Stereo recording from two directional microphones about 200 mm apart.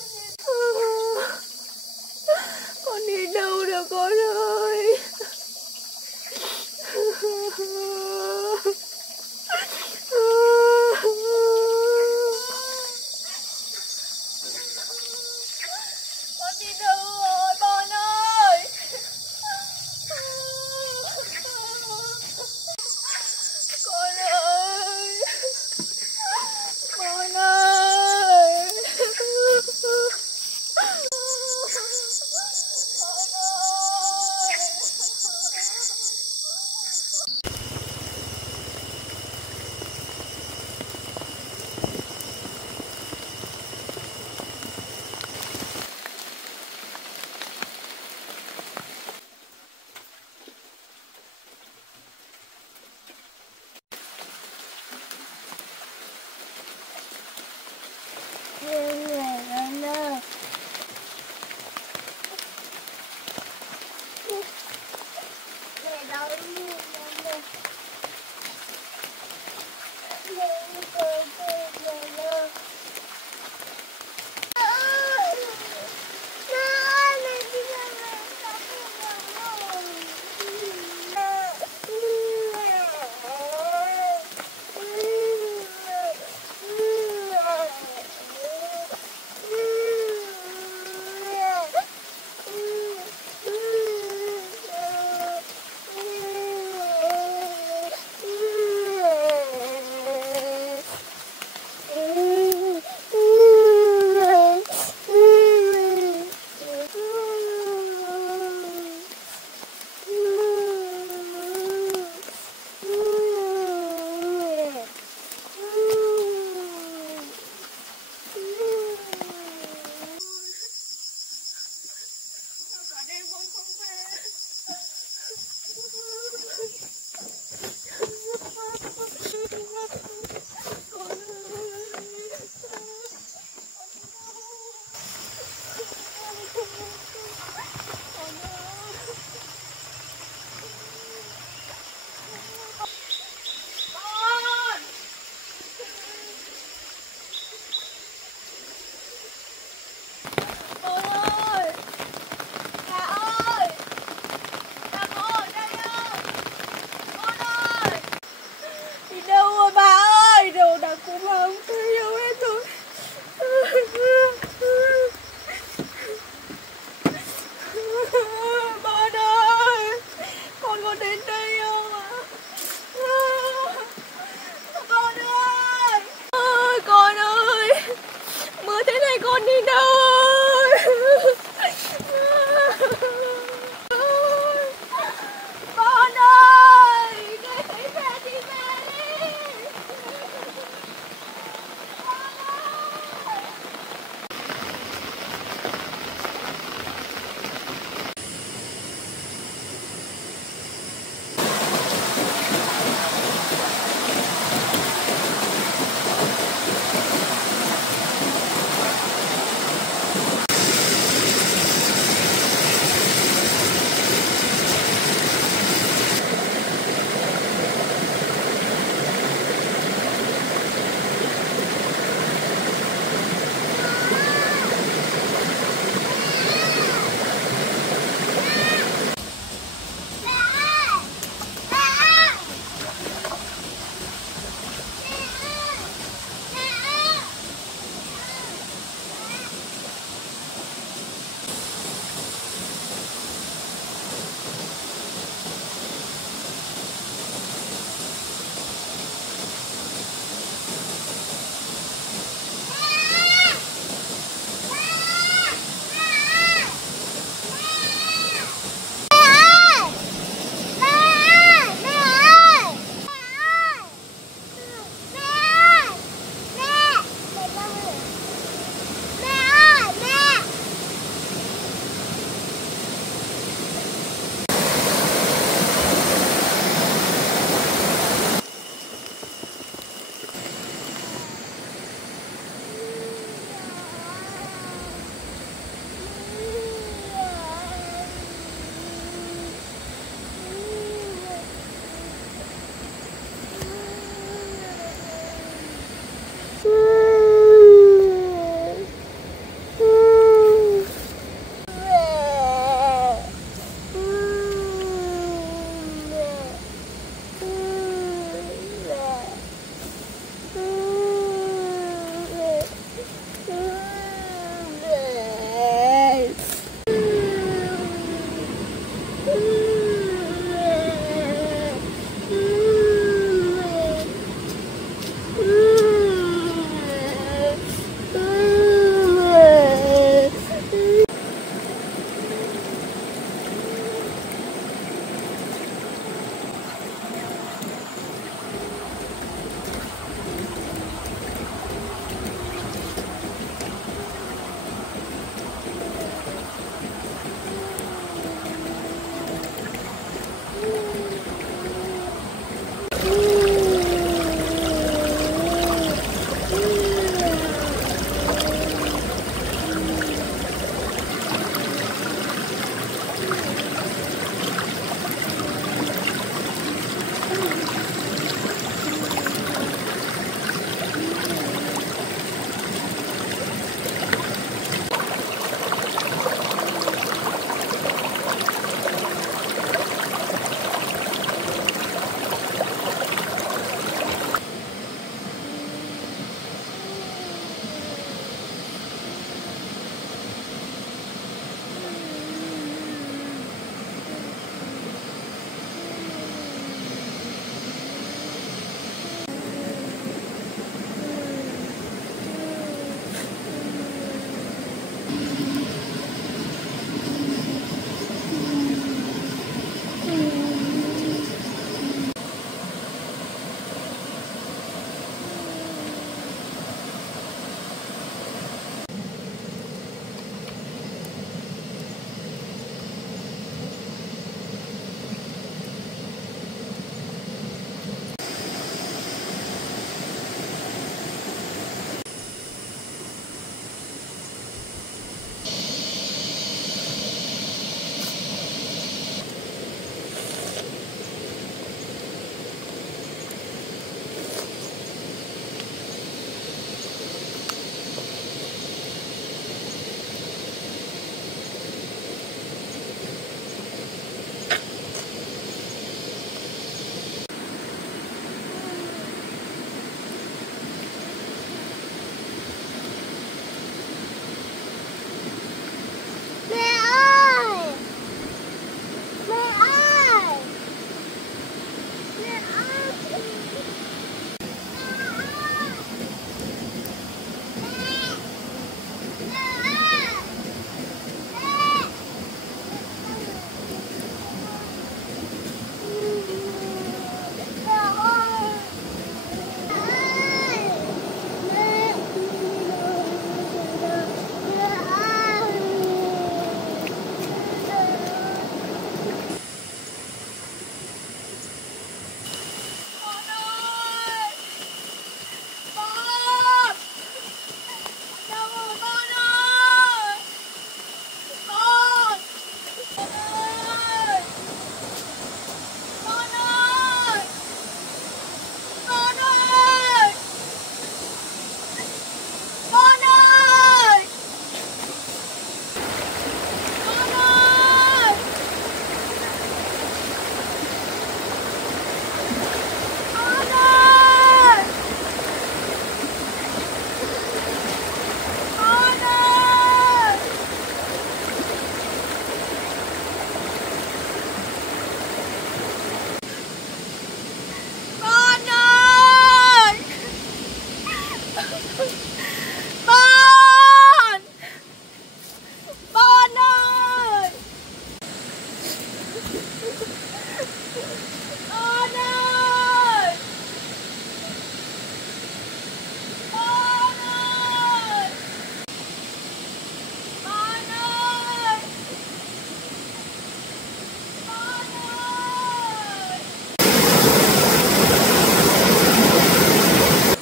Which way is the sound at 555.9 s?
30° left (ahead or behind).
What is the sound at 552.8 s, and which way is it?
Goat, centre (ahead or behind).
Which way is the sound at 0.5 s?
5° right (ahead or behind).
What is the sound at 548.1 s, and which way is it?
Child singing, centre (ahead or behind).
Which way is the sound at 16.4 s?
Centre (ahead or behind).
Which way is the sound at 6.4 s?
5° right (ahead or behind).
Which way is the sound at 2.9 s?
10° right (ahead or behind).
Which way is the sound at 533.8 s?
10° right (ahead or behind).